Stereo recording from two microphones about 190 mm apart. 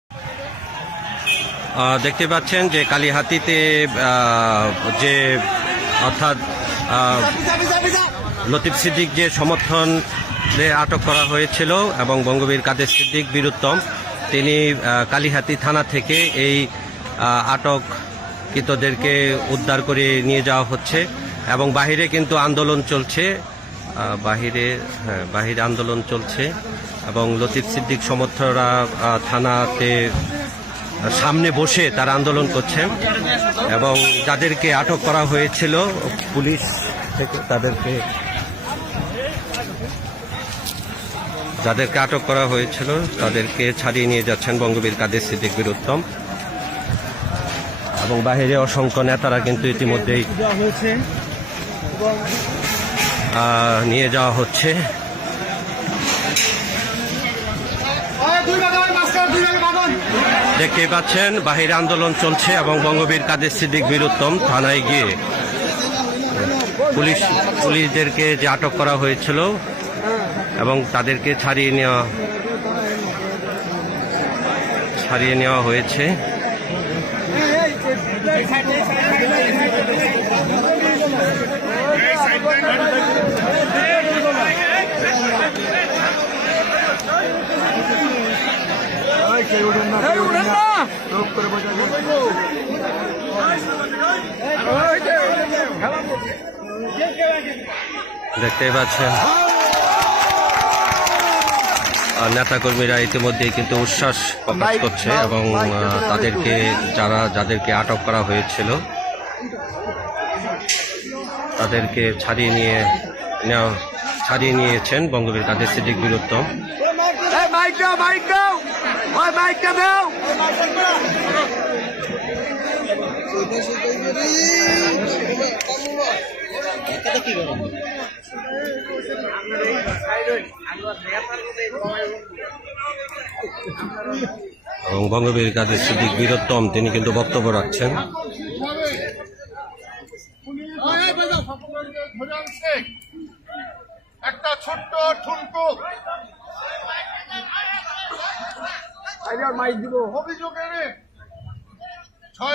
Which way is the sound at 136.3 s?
5° right (ahead or behind).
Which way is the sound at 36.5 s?
15° left (ahead or behind).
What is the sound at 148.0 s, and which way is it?
Chuckle, centre (ahead or behind).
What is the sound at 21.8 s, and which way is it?
A man's voice, 5° left (ahead or behind).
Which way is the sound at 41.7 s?
Centre (ahead or behind).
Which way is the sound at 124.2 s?
65° left (ahead or behind).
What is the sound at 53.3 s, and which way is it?
A man's voice, centre (ahead or behind).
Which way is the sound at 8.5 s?
5° left (ahead or behind).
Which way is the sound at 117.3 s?
Centre (ahead or behind).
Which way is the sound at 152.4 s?
Centre (ahead or behind).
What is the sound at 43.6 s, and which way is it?
A man's voice, centre (ahead or behind).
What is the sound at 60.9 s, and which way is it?
A man's voice, 5° left (ahead or behind).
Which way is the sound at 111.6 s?
10° left (ahead or behind).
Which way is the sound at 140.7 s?
60° right (ahead or behind).